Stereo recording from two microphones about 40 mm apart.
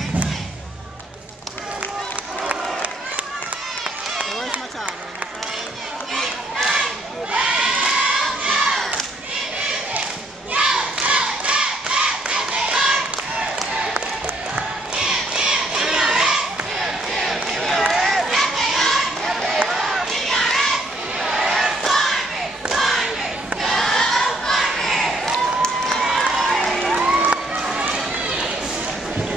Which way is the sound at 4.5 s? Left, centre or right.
Right.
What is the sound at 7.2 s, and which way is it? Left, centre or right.
Goat, right.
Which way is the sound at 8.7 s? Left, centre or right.
Centre.